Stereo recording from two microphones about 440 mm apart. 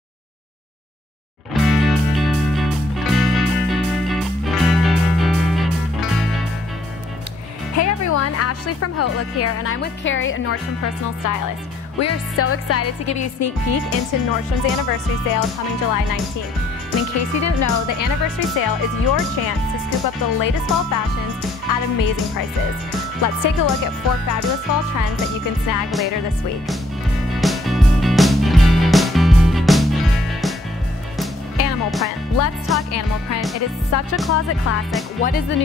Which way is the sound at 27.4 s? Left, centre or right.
Centre.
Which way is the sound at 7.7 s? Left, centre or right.
Left.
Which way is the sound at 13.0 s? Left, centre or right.
Left.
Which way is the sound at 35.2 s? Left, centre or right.
Centre.